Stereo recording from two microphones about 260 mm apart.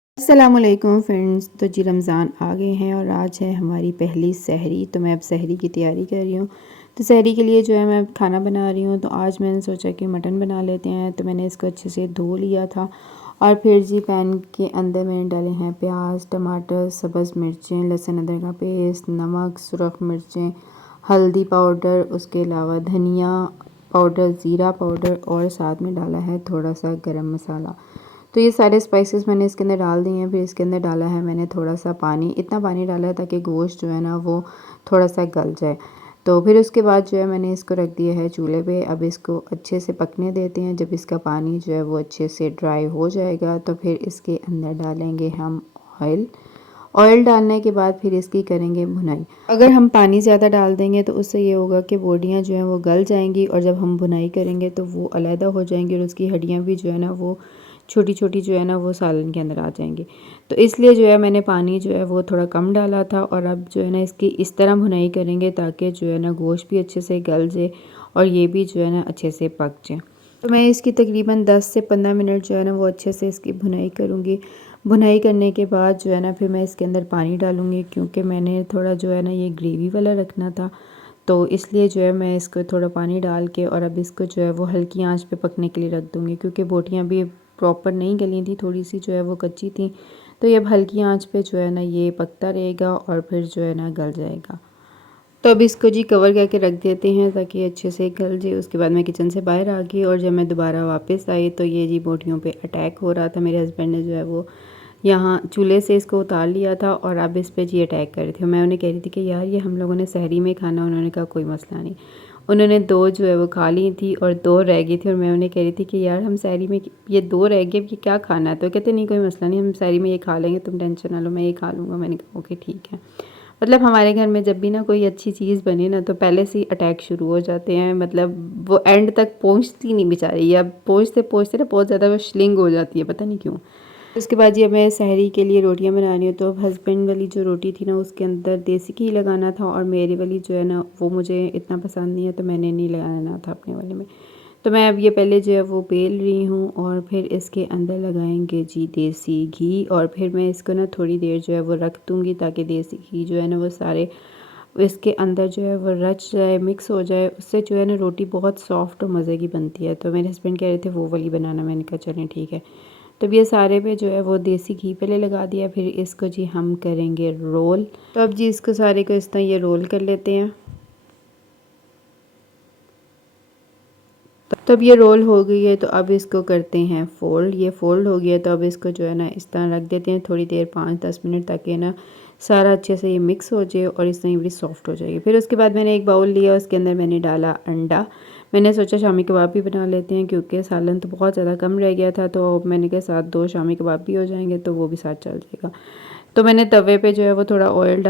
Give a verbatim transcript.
अस्सलामुअलैकुम फ्रेंड्स। तो जी रमज़ान आ गए हैं और आज है हमारी पहली सहरी। तो मैं अब सहरी की तैयारी कर रही हूँ। तो सहरी के लिए जो है मैं खाना बना रही हूँ। तो आज मैंने सोचा कि मटन बना लेते हैं। तो मैंने इसको अच्छे से धो लिया था और फिर जी पैन के अंदर मैंने डाले हैं प्याज, टमाटर, सब्ज़ मिर्चें, लहसुन अदरक का पेस्ट, नमक, सुरख मिर्चें, हल्दी पाउडर, उसके अलावा धनिया पाउडर, ज़ीरा पाउडर और साथ में डाला है थोड़ा सा गरम मसाला। तो ये सारे स्पाइसेस मैंने इसके अंदर डाल दिए हैं। फिर इसके अंदर डाला है मैंने थोड़ा सा पानी, इतना पानी डाला है ताकि गोश्त जो है ना वो थोड़ा सा गल जाए। तो फिर उसके बाद जो है मैंने इसको रख दिया है चूल्हे पे। अब इसको अच्छे से पकने देते हैं। जब इसका पानी जो है वो अच्छे से ड्राई हो जाएगा तो फिर इसके अंदर डालेंगे हम ऑयल। ऑयल डालने के बाद फिर इसकी करेंगे भुनाई। अगर हम पानी ज़्यादा डाल देंगे तो उससे ये होगा कि बोटियाँ जो हैं वो गल जाएंगी और जब हम भुनाई करेंगे तो वो अलहदा हो जाएंगी और उसकी हड्डियाँ भी जो है ना वो छोटी छोटी जो है ना वो सालन के अंदर आ जाएंगी। तो इसलिए जो है मैंने पानी जो है वो थोड़ा कम डाला था। और अब जो है ना इसकी इस तरह भुनाई करेंगे ताकि जो है ना गोश्त भी अच्छे से गल जाए और ये भी जो है ना अच्छे से पक जाए। तो मैं इसकी तकरीबन दस से पंद्रह मिनट जो है ना वो अच्छे से इसकी भुनाई करूँगी। भुनाई करने के बाद जो है ना फिर मैं इसके अंदर पानी डालूँगी, क्योंकि मैंने थोड़ा जो है ना ये ग्रेवी वाला रखना था। तो इसलिए जो है मैं इसको थोड़ा पानी डाल के और अब इसको जो है वो हल्की आंच पे पकने के लिए रख दूँगी, क्योंकि बोटियाँ भी प्रॉपर नहीं गली थी, थोड़ी सी जो है वो कच्ची थी। तो ये अब हल्की आंच पे जो है ना ये पकता रहेगा और फिर जो है ना गल जाएगा। तो अब इसको जी कवर करके रख देते हैं ताकि अच्छे से गल जाए। उसके बाद मैं किचन से बाहर आ गई और जब मैं दोबारा वापस आई तो ये जी बोटियों पे अटैक हो रहा था। मेरे हस्बैंड ने जो है वो यहाँ चूल्हे से इसको उतार लिया था और अब इस पर जी अटैक कर रहे थे। मैं उन्हें कह रही थी कि यार ये हम लोगों ने सहरी में खाना। उन्होंने कहा कोई मसला नहीं। उन्होंने दो जो है वो खा ली थी और दो रह गई थी और मैं उन्हें कह रही थी कि यार हम सहरी में ये दो रह गए, अब ये क्या खाना है। तो कहते नहीं कोई मसला नहीं, हम सहरी में ये खा लेंगे, तुम टेंशन ना लो, मैं ये खा लूँगा। मैंने कहा ओके ठीक है। मतलब हमारे घर में जब भी ना कोई अच्छी चीज़ बने ना तो पहले से ही अटैक शुरू हो जाते हैं। मतलब वो एंड तक पहुँचती नहीं बेचारी, या पहुँचते पहुँचते ना बहुत ज़्यादा वो श्लिंग हो जाती है, पता नहीं क्यों। उसके बाद जी अब मैं सहरी के लिए रोटियां बना रही हूँ। तो हस्बैंड वाली जो रोटी थी ना उसके अंदर देसी घी लगाना था और मेरी वाली जो है ना वो मुझे इतना पसंद नहीं है तो मैंने नहीं लगाना था अपने वाले में। तो मैं अब ये पहले जो है वो बेल रही हूँ और फिर इसके अंदर लगाएंगे जी देसी घी और फिर मैं इसको ना थोड़ी देर जो है वो रख दूँगी ताकि देसी घी जो है ना वो सारे इसके अंदर जो है वो रच जाए, मिक्स हो जाए। उससे जो है ना रोटी बहुत सॉफ्ट और मज़े की बनती है। तो मेरे हस्बैंड कह रहे थे वो वाली बनाना, मैंने कहा चलें ठीक है। तो ये सारे पे जो है वो देसी घी पहले लगा दिया, फिर इसको जी हम करेंगे रोल। तो अब जी इसको सारे को इस तरह ये रोल कर लेते हैं। तो अब ये रोल हो गई है तो अब इसको करते हैं फोल्ड। ये फोल्ड हो गया तो अब इसको जो है ना इस तरह रख देते हैं थोड़ी देर, पाँच दस मिनट, ताकि ना सारा अच्छे से ये मिक्स हो जाए और इस तरह बड़ी सॉफ्ट हो जाएगी। फिर उसके बाद मैंने एक बाउल लिया, उसके अंदर मैंने डाला अंडा। मैंने सोचा शामी कबाब भी बना लेते हैं, क्योंकि सालन तो बहुत ज़्यादा कम रह गया था। तो मैंने कहा साथ दो शामी कबाब भी हो जाएंगे तो वो भी साथ चल जाएगा। तो मैंने तवे पे जो है वो थोड़ा ऑयल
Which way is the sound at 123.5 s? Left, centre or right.
Centre.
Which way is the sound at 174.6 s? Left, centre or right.
Left.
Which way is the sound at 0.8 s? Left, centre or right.
Left.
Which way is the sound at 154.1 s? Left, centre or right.
Centre.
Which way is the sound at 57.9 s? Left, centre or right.
Left.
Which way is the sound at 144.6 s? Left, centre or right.
Left.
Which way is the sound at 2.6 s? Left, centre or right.
Left.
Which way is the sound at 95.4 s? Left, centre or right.
Left.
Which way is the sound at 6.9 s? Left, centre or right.
Left.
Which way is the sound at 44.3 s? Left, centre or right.
Centre.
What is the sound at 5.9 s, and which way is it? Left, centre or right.
Speech, left.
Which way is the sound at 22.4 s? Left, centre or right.
Centre.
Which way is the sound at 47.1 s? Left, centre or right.
Centre.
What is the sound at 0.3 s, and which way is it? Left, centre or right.
Speech, left.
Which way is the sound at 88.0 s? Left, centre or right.
Left.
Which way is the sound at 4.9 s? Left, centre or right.
Left.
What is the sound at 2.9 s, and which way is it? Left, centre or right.
Speech, left.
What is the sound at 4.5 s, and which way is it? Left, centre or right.
Speech, left.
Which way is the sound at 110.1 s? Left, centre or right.
Left.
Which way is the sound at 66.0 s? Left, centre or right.
Centre.